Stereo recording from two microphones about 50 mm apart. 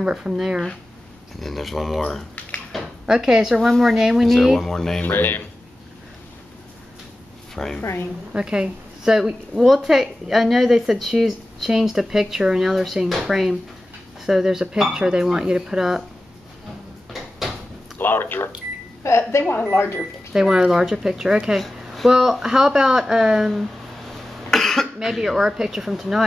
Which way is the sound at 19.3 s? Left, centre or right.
Left.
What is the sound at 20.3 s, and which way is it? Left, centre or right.
Speech, centre.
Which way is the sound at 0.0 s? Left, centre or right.
Centre.